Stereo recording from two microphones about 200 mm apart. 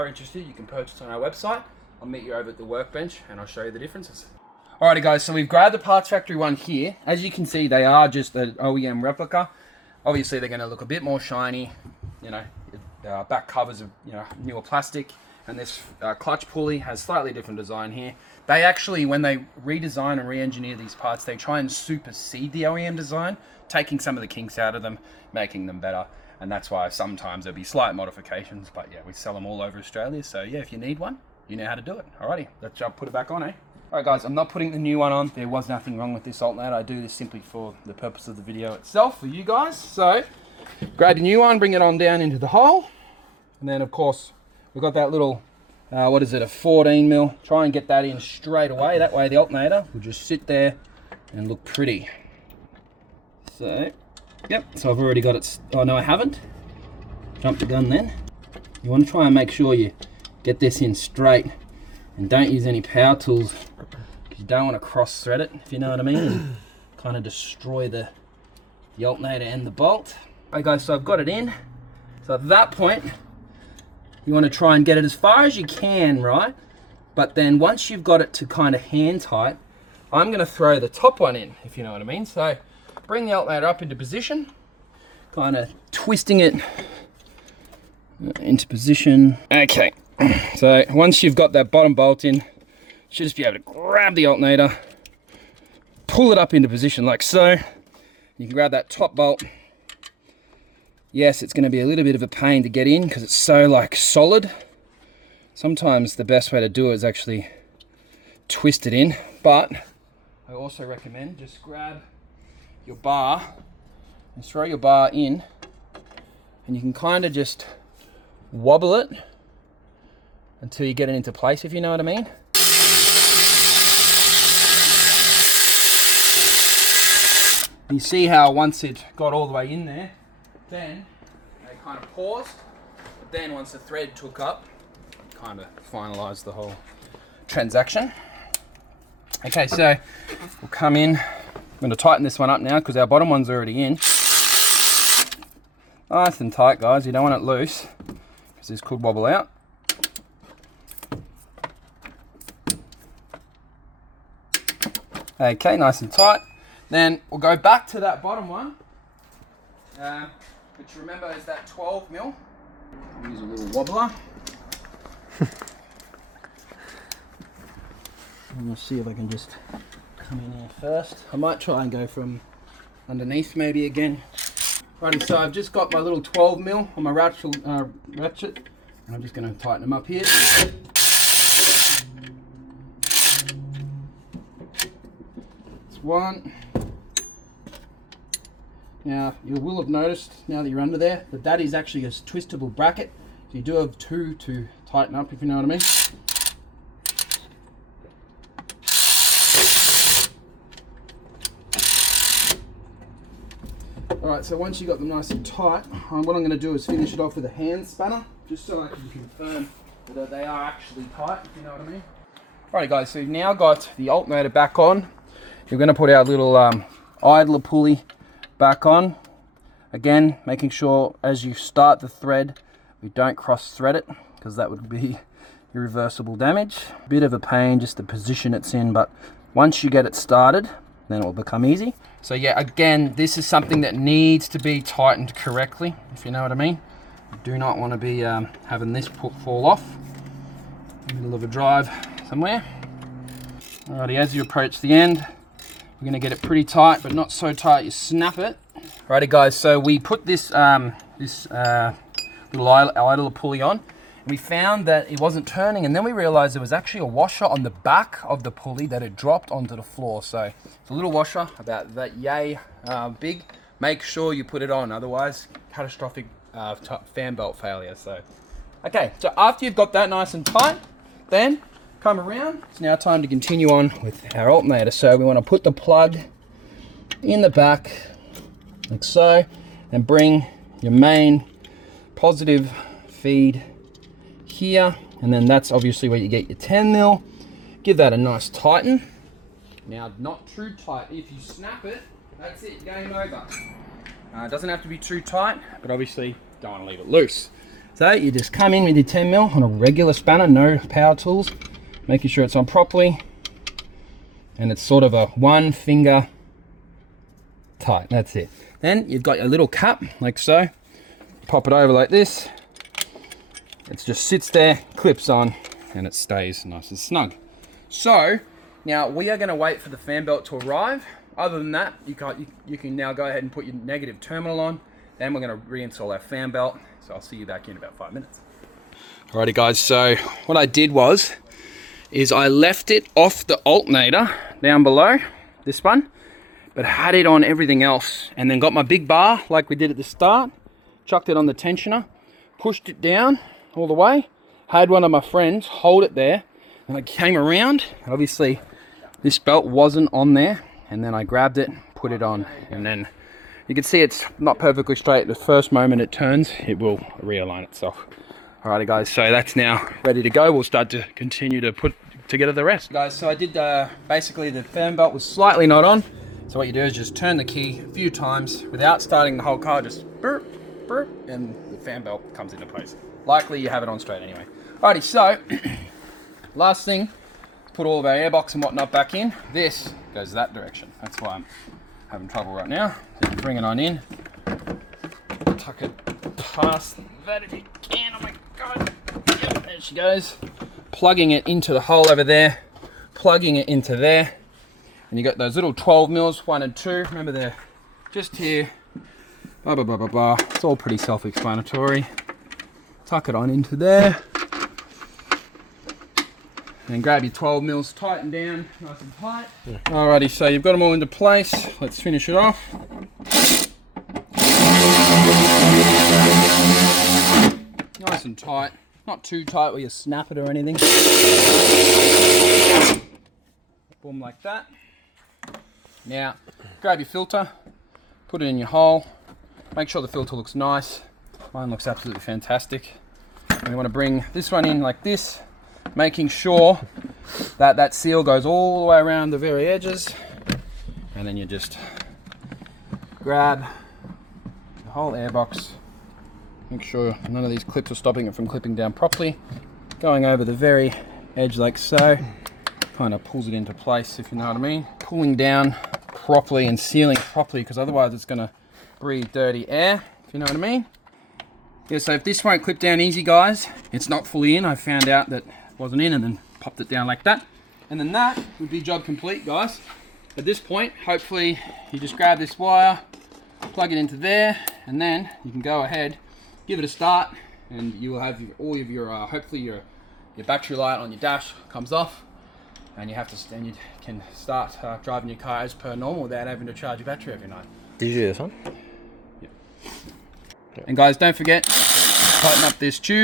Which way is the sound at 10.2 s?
5° right (ahead or behind).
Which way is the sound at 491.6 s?
5° right (ahead or behind).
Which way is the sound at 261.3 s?
5° right (ahead or behind).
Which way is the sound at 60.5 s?
45° right (ahead or behind).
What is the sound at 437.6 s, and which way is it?
Speech, 15° left (ahead or behind).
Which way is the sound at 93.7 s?
40° right (ahead or behind).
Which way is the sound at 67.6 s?
40° right (ahead or behind).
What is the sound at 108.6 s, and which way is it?
Speech, 50° right (ahead or behind).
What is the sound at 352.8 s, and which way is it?
Speech, 15° right (ahead or behind).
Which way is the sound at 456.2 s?
35° left (ahead or behind).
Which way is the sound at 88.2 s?
40° right (ahead or behind).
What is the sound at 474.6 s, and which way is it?
Speech, 5° left (ahead or behind).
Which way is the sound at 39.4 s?
20° right (ahead or behind).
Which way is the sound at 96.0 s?
60° right (ahead or behind).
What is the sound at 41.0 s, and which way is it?
Speech, 45° right (ahead or behind).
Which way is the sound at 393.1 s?
30° left (ahead or behind).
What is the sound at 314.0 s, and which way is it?
Speech, 45° right (ahead or behind).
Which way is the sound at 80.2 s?
10° right (ahead or behind).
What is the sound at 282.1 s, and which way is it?
Speech, 50° right (ahead or behind).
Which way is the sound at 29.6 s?
Centre (ahead or behind).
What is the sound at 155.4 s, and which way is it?
Speech, 15° left (ahead or behind).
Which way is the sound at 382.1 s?
10° left (ahead or behind).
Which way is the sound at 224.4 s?
25° left (ahead or behind).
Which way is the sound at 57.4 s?
50° right (ahead or behind).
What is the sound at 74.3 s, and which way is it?
Speech, 45° right (ahead or behind).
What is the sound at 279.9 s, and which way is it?
Speech, 40° right (ahead or behind).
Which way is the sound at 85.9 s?
55° right (ahead or behind).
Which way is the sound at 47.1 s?
35° right (ahead or behind).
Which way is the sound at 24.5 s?
Centre (ahead or behind).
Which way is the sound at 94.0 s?
55° right (ahead or behind).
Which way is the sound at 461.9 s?
5° left (ahead or behind).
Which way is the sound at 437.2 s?
10° right (ahead or behind).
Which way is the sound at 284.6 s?
40° right (ahead or behind).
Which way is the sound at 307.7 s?
50° right (ahead or behind).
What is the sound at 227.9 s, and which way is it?
Speech, 25° left (ahead or behind).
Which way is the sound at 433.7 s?
15° left (ahead or behind).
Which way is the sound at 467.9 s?
5° right (ahead or behind).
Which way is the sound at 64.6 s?
50° right (ahead or behind).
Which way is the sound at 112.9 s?
35° right (ahead or behind).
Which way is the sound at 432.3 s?
25° left (ahead or behind).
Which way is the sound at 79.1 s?
45° right (ahead or behind).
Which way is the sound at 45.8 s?
45° right (ahead or behind).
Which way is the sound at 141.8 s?
10° left (ahead or behind).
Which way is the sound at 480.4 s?
5° right (ahead or behind).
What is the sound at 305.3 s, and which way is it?
Speech, 40° right (ahead or behind).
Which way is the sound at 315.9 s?
60° right (ahead or behind).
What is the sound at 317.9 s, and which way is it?
Speech, 60° right (ahead or behind).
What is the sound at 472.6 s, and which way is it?
Speech, 30° left (ahead or behind).